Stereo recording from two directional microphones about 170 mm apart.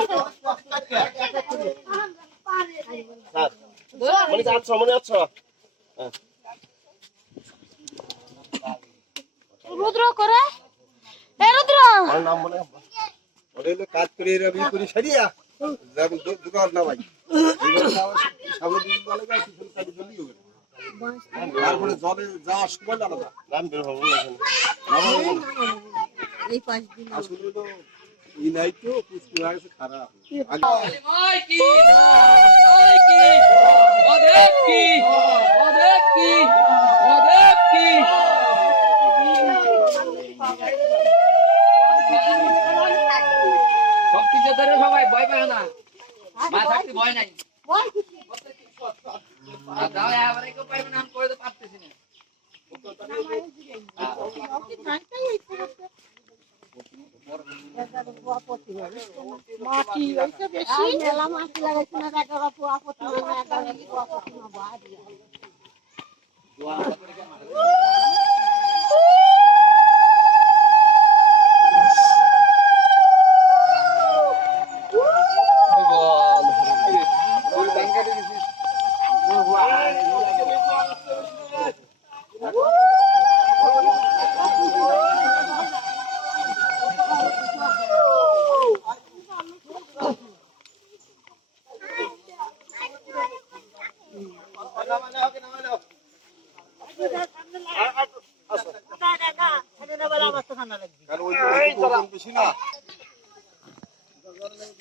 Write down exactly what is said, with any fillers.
মনে আচ্ছা মনে আচ্ছা রুদ্র করে এ রুদ্র আমার নাম মনে ওরে তো কাজ করে এর আমি করি সারিয়া যাব দোকান না ভাই সামনে দিন বলে গেছে শুরু কাজ জলদি হবে তারপরে জলে যাওয়ার সময় লাগবে নাম বের হবে না এই পাঁচ দিন আসলে তো ই নাই তো কিছু আছে খারাপ ভাই কি ভাই কি ওদেব কি ওদেব কি ওদেব কি সব কিছু ধরে সবাই ভয় পায় না মা থাকতে ভয় নাই ভয় কিছু দাও এবারে কেউ পাইবে না আমি করে তো পারতেছি না মাটি হইছে বেশি মেলা মাটি লাগাইছে না এগারো পোয়া পতি না এগারো পোয়া পতি না বাড়ি দোয়া করে কে মারে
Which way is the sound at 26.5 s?
65° right (ahead or behind).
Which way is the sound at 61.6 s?
40° right (ahead or behind).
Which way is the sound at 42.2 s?
35° right (ahead or behind).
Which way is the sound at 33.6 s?
45° right (ahead or behind).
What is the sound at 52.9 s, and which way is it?
Speech, 45° right (ahead or behind).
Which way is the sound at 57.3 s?
40° right (ahead or behind).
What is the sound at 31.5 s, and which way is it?
Speech, 60° right (ahead or behind).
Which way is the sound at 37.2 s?
35° right (ahead or behind).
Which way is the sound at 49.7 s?
40° right (ahead or behind).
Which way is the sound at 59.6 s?
40° right (ahead or behind).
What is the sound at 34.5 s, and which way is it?
Speech, 55° right (ahead or behind).